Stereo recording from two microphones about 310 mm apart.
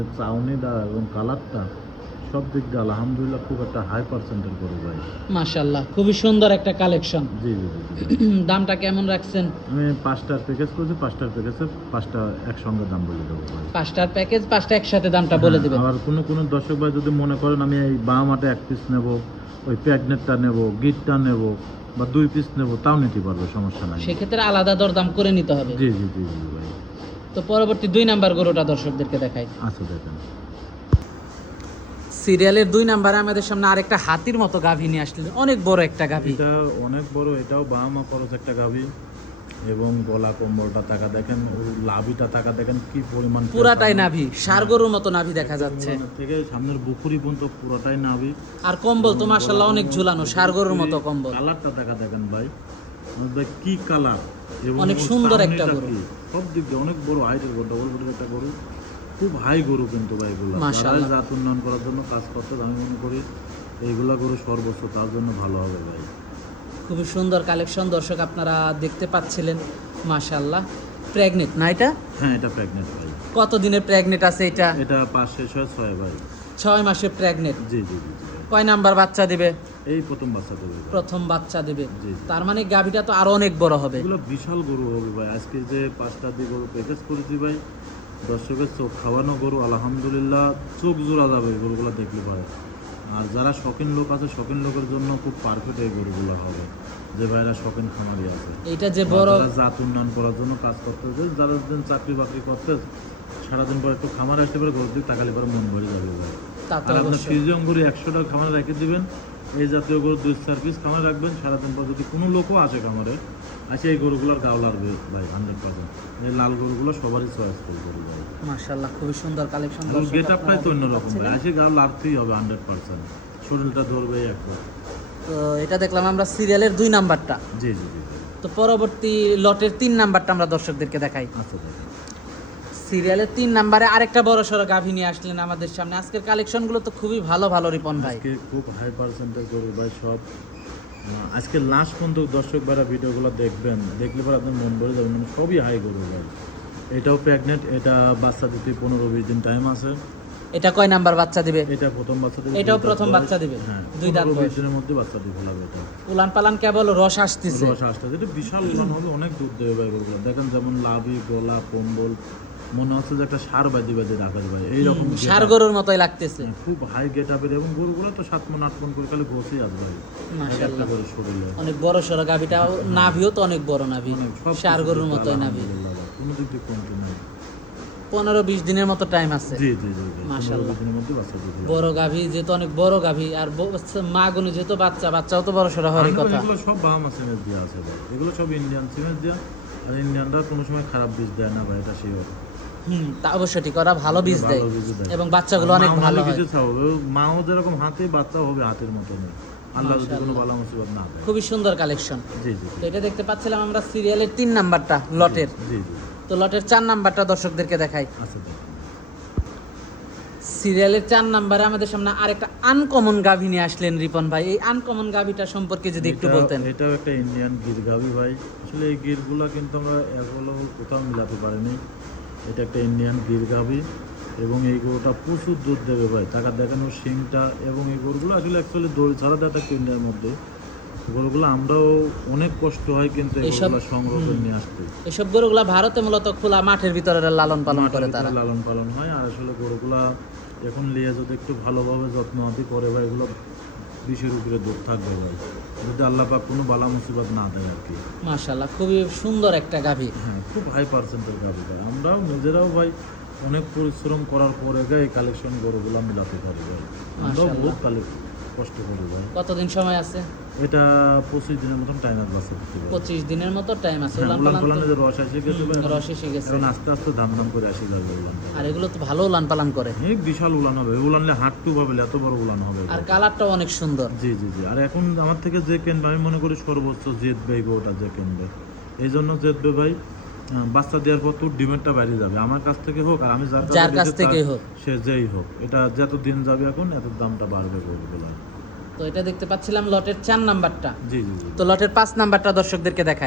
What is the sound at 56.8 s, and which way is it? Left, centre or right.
A man's voice, left.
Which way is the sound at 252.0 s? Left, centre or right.
Left.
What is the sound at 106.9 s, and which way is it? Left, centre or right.
A man's voice, left.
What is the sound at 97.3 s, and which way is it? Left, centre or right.
A man's voice, left.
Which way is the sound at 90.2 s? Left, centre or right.
Left.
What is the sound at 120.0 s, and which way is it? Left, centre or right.
A man's voice, left.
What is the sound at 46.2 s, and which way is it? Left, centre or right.
A man's voice, left.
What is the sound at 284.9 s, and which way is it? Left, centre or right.
A man's voice, left.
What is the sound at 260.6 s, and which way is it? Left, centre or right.
Speech, left.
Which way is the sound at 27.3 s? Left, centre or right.
Centre.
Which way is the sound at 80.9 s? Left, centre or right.
Centre.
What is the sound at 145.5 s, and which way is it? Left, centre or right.
Speech, left.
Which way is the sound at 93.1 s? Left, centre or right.
Left.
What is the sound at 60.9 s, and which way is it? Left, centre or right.
A man's voice, left.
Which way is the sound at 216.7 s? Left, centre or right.
Left.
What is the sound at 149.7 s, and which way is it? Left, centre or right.
Speech, left.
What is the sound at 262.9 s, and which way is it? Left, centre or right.
Speech, right.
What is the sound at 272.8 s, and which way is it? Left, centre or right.
Speech, centre.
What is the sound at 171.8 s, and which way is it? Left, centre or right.
A man's voice, right.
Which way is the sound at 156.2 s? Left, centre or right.
Right.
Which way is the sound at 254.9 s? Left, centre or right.
Left.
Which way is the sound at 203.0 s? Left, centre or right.
Right.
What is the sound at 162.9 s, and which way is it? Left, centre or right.
A man's voice, left.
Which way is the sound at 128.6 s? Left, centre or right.
Centre.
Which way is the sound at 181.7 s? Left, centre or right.
Centre.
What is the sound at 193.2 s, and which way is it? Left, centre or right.
A man's voice, centre.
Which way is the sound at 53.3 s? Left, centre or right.
Left.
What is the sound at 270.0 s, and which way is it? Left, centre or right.
Speech, left.